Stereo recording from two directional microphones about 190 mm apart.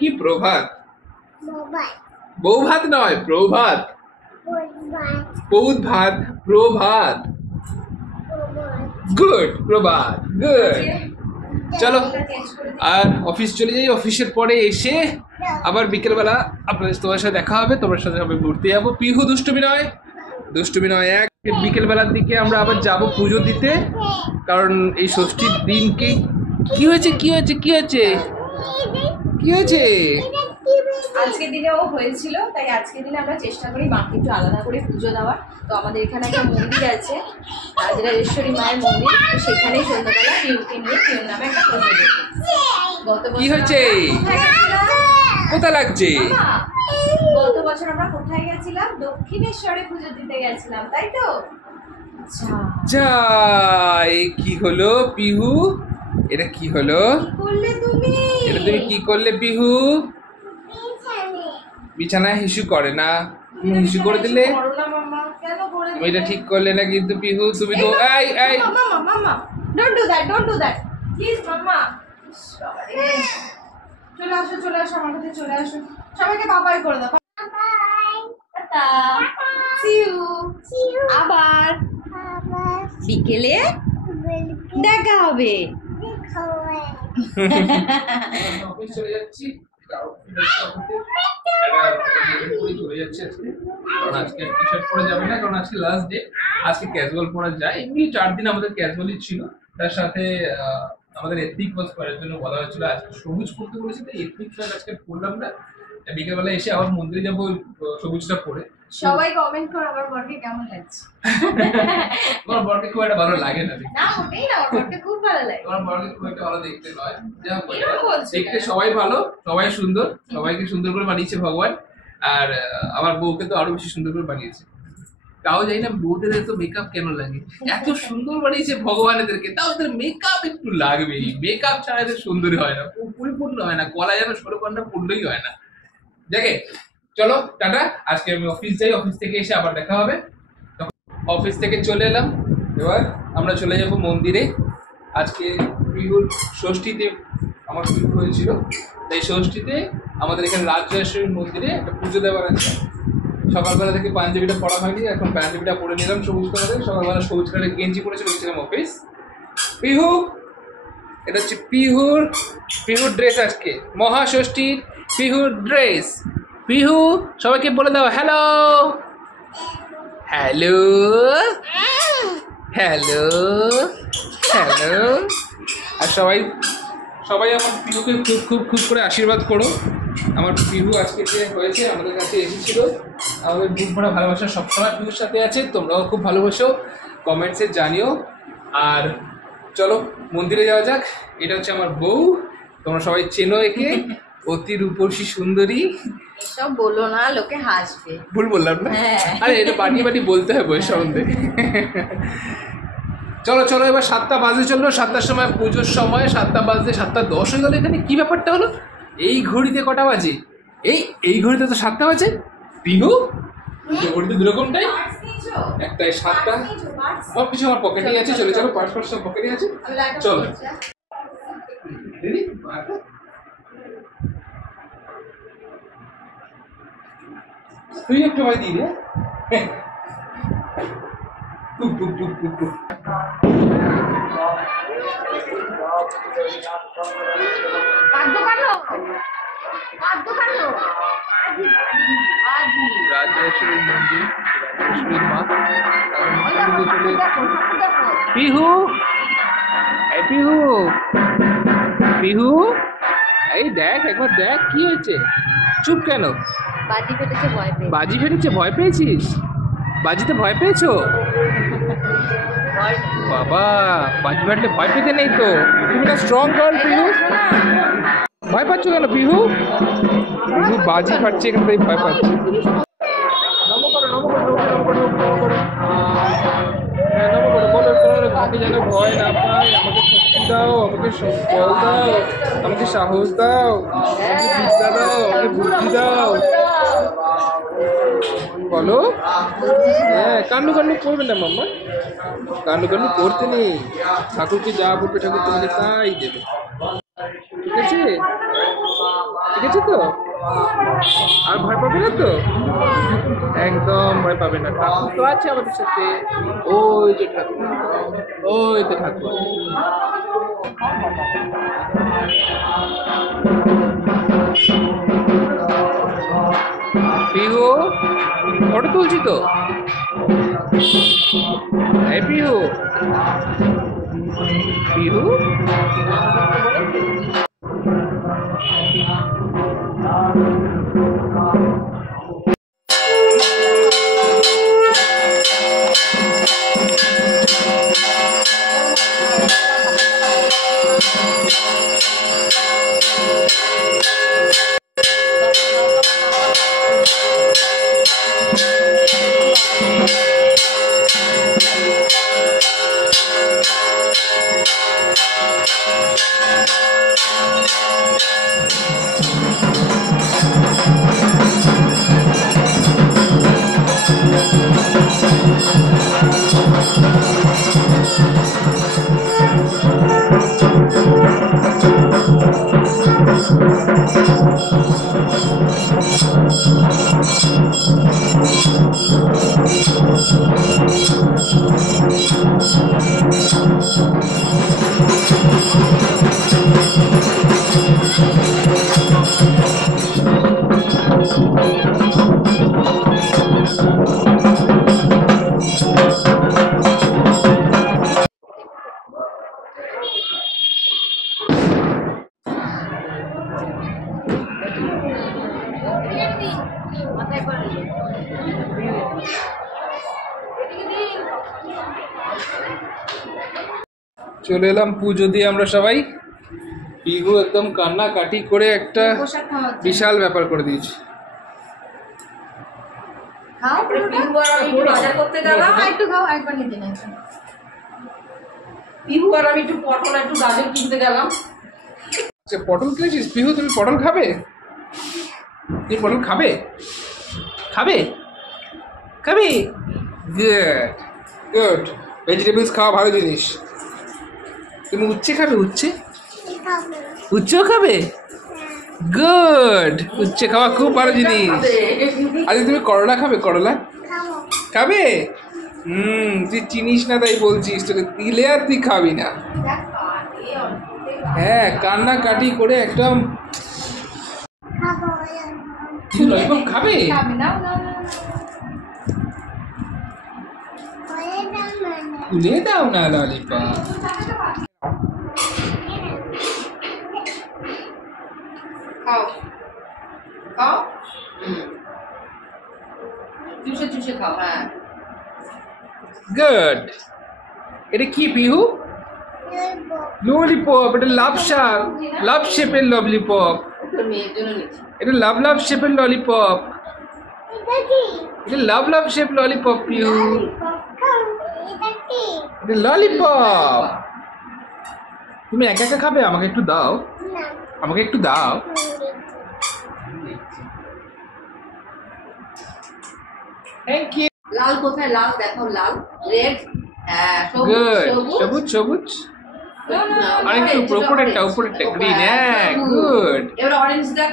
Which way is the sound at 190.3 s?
10° left (ahead or behind).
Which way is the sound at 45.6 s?
5° right (ahead or behind).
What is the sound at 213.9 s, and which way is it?
A woman's voice, 30° left (ahead or behind).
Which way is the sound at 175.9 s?
10° left (ahead or behind).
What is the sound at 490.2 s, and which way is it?
A man's voice, 15° left (ahead or behind).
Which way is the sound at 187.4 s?
10° left (ahead or behind).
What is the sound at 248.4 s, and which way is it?
Speech, 5° right (ahead or behind).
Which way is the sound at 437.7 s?
5° left (ahead or behind).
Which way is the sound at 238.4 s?
10° left (ahead or behind).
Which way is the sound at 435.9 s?
10° left (ahead or behind).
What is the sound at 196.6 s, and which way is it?
A woman's voice, 20° left (ahead or behind).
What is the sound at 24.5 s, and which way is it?
Speech, 15° right (ahead or behind).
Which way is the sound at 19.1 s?
60° right (ahead or behind).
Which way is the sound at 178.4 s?
70° left (ahead or behind).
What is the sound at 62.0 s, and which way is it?
Speech, 10° left (ahead or behind).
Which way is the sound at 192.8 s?
15° left (ahead or behind).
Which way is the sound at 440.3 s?
15° left (ahead or behind).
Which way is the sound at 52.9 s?
15° left (ahead or behind).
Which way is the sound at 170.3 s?
Centre (ahead or behind).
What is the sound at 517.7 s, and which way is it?
Speech, 5° left (ahead or behind).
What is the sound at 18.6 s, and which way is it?
A man's voice, 10° right (ahead or behind).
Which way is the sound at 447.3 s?
10° right (ahead or behind).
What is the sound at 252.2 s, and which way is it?
Speech, 10° right (ahead or behind).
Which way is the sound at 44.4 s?
10° left (ahead or behind).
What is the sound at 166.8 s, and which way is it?
A man's voice, 10° left (ahead or behind).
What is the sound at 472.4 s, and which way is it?
A woman's voice, 25° right (ahead or behind).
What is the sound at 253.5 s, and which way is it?
Speech, 15° right (ahead or behind).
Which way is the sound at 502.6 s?
20° left (ahead or behind).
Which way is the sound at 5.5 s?
5° left (ahead or behind).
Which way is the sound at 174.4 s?
20° left (ahead or behind).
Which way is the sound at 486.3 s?
5° left (ahead or behind).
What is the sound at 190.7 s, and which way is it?
A woman's voice, 10° left (ahead or behind).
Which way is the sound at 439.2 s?
5° left (ahead or behind).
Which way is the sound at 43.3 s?
5° right (ahead or behind).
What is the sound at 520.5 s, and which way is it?
Speech, 5° left (ahead or behind).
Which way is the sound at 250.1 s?
15° right (ahead or behind).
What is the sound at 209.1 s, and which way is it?
A woman's voice, 10° left (ahead or behind).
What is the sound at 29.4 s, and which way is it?
Speech, 20° right (ahead or behind).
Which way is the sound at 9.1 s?
5° left (ahead or behind).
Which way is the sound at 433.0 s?
5° left (ahead or behind).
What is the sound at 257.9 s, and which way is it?
Speech, 15° right (ahead or behind).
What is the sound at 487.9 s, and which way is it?
A man's voice, 10° left (ahead or behind).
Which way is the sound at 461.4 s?
15° right (ahead or behind).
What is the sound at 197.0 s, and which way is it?
A man's voice, centre (ahead or behind).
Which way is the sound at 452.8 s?
5° left (ahead or behind).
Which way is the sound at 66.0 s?
5° left (ahead or behind).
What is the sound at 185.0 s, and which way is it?
Speech, 25° left (ahead or behind).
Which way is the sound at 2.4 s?
10° left (ahead or behind).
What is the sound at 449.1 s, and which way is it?
Speech, 5° right (ahead or behind).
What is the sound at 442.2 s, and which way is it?
A man's voice, 10° left (ahead or behind).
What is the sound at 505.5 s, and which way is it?
Speech, 20° left (ahead or behind).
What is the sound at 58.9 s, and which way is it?
Speech, 10° left (ahead or behind).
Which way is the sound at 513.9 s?
20° left (ahead or behind).